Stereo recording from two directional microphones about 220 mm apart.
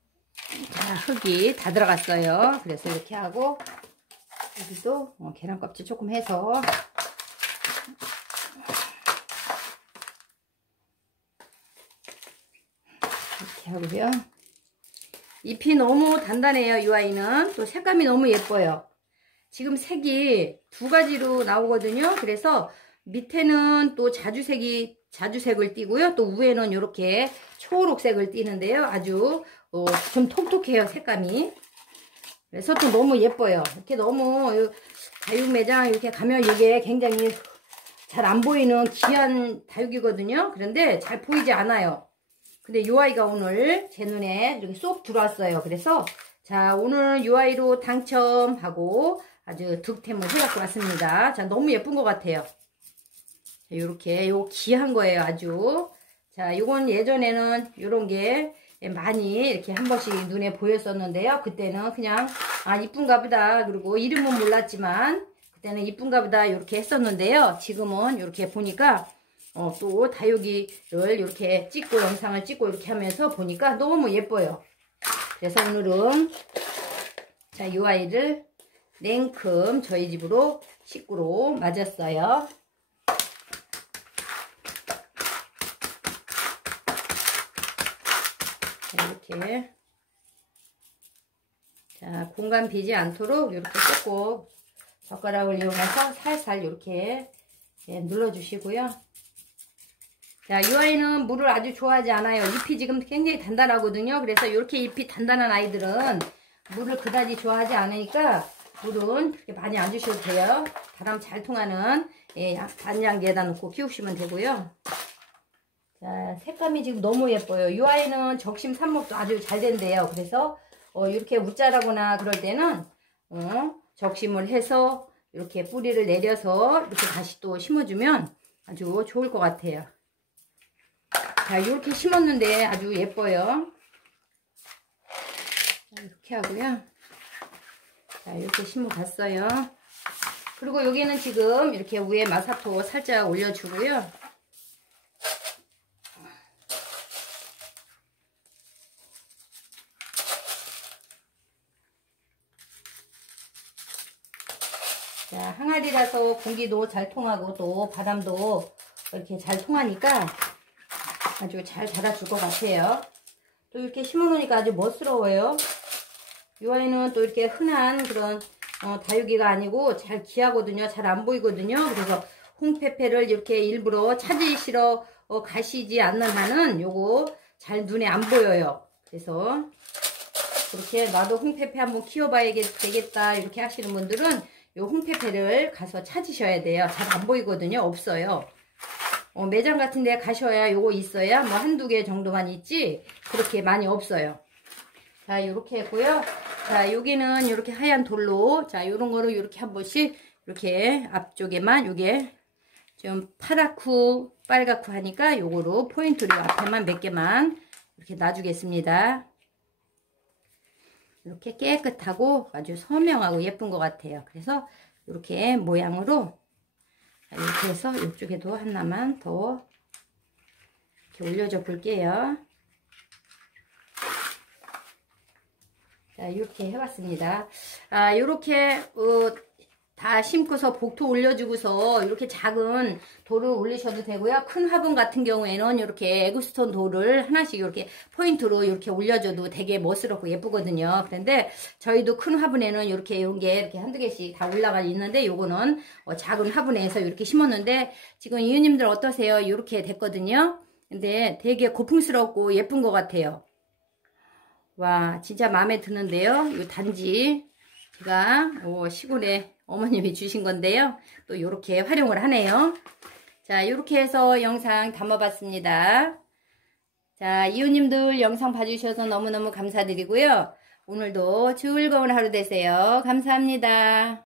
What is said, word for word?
자, 흙이 다 들어갔어요. 그래서 이렇게 하고 여기도 어, 계란 껍질 조금 해서 이렇게 하고요. 잎이 너무 단단해요. 이 아이는 또 색감이 너무 예뻐요. 지금 색이 두 가지로 나오거든요. 그래서 밑에는 또 자주색이 자주색을 띠고요. 또 위에는 이렇게 초록색을 띠는데요. 아주 어, 좀 톡톡해요. 색감이. 그래서 또 너무 예뻐요. 이렇게 너무 다육 매장 이렇게 가면 이게 굉장히 잘 안 보이는 귀한 다육이거든요. 그런데 잘 보이지 않아요. 근데 이 아이가 오늘 제 눈에 이렇게 쏙 들어왔어요. 그래서 자, 오늘 이 아이로 당첨하고 아주 득템을 해갖고 왔습니다. 자, 너무 예쁜 것 같아요. 요렇게 요 귀한 거예요. 아주. 자, 요건 예전에는 요런 게 많이 이렇게 한 번씩 눈에 보였었는데요. 그때는 그냥 아 이쁜가 보다, 그리고 이름은 몰랐지만 그때는 이쁜가 보다 이렇게 했었는데요. 지금은 이렇게 보니까 어, 또 다육이를 이렇게 찍고 영상을 찍고 이렇게 하면서 보니까 너무 예뻐요. 그래서 오늘은 자, 이 아이를 냉큼 저희 집으로 식구로 맞았어요. 이렇게 자, 공간 비지 않도록 이렇게 꼭 젓가락을 이용해서 살살 이렇게 예, 눌러주시고요. 자, 이 아이는 물을 아주 좋아하지 않아요. 잎이 지금 굉장히 단단하거든요. 그래서 이렇게 잎이 단단한 아이들은 물을 그다지 좋아하지 않으니까 물은 그렇게 많이 안 주셔도 돼요. 바람 잘 통하는 예, 단장기에다 놓고 키우시면 되고요. 자, 색감이 지금 너무 예뻐요. 이 아이는 적심 삽목도 아주 잘 된대요. 그래서 어, 이렇게 웃자라거나 그럴 때는 어, 적심을 해서 이렇게 뿌리를 내려서 이렇게 다시 또 심어주면 아주 좋을 것 같아요. 자, 이렇게 심었는데 아주 예뻐요. 자, 이렇게 하고요. 자, 이렇게 심어봤어요. 그리고 여기는 지금 이렇게 위에 마사토 살짝 올려주고요. 자, 항아리라서 공기도 잘 통하고 또 바람도 이렇게 잘 통하니까 아주 잘 자라줄 것 같아요. 또 이렇게 심어 놓으니까 아주 멋스러워요. 이 아이는 또 이렇게 흔한 그런 어, 다육이가 아니고 잘 귀하거든요. 잘 안 보이거든요. 그래서 홍페페를 이렇게 일부러 찾으시러 어, 가시지 않는 한은 요거 잘 눈에 안 보여요. 그래서 그렇게 나도 홍페페 한번 키워봐야 되겠다 이렇게 하시는 분들은 요 홍페페를 가서 찾으셔야 돼요. 잘 안 보이거든요. 없어요. 어, 매장 같은 데 가셔야 요거 있어야 뭐 한두 개 정도만 있지 그렇게 많이 없어요. 자, 요렇게 했고요. 자, 여기는 요렇게 하얀 돌로 자, 요런 거로 요렇게 한 번씩 이렇게 앞쪽에만 요게 좀 파랗고 빨갛고 하니까 요거로 포인트를 앞에만 몇 개만 이렇게 놔주겠습니다. 이렇게 깨끗하고 아주 선명하고 예쁜 것 같아요. 그래서 이렇게 모양으로 이렇게 해서 이쪽에도 하나만 더 이렇게 올려줘 볼게요. 자, 이렇게 해봤습니다. 아, 이렇게 어, 다 심고서 복토 올려주고서 이렇게 작은 돌을 올리셔도 되고요. 큰 화분 같은 경우에는 이렇게 에그스톤 돌을 하나씩 이렇게 포인트로 이렇게 올려줘도 되게 멋스럽고 예쁘거든요. 그런데 저희도 큰 화분에는 이렇게 이런 게 이렇게 한두 개씩 다 올라가 있는데 요거는 어 작은 화분에서 이렇게 심었는데 지금 이웃님들 어떠세요? 이렇게 됐거든요. 근데 되게 고풍스럽고 예쁜 것 같아요. 와, 진짜 마음에 드는데요. 이 단지 제가 어, 시골에 어머님이 주신 건데요. 또 이렇게 활용을 하네요. 자, 이렇게 해서 영상 담아봤습니다. 자, 이웃님들 영상 봐주셔서 너무너무 감사드리고요. 오늘도 즐거운 하루 되세요. 감사합니다.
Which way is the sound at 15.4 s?
50° right (ahead or behind).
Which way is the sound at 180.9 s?
45° right (ahead or behind).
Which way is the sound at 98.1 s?
45° right (ahead or behind).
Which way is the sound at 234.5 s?
45° right (ahead or behind).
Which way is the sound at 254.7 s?
50° right (ahead or behind).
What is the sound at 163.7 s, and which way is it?
Speech, 40° right (ahead or behind).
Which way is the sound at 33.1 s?
35° right (ahead or behind).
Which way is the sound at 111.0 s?
50° right (ahead or behind).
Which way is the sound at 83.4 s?
5° right (ahead or behind).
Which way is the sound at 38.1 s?
35° right (ahead or behind).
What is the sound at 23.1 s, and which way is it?
Speech, 50° right (ahead or behind).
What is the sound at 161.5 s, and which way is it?
Speech, 45° right (ahead or behind).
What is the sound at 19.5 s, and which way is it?
A woman's voice, 50° right (ahead or behind).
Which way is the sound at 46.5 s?
45° right (ahead or behind).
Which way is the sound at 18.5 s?
30° right (ahead or behind).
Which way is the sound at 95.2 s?
40° right (ahead or behind).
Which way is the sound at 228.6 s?
50° right (ahead or behind).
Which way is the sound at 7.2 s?
20° left (ahead or behind).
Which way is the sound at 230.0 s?
50° right (ahead or behind).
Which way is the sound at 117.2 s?
35° right (ahead or behind).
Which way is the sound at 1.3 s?
45° right (ahead or behind).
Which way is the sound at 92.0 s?
50° right (ahead or behind).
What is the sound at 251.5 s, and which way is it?
Speech, 45° right (ahead or behind).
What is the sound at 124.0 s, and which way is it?
Speech, 50° right (ahead or behind).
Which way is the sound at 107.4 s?
45° right (ahead or behind).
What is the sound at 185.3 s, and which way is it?
Speech, 45° right (ahead or behind).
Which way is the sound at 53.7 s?
50° right (ahead or behind).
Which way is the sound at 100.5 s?
45° right (ahead or behind).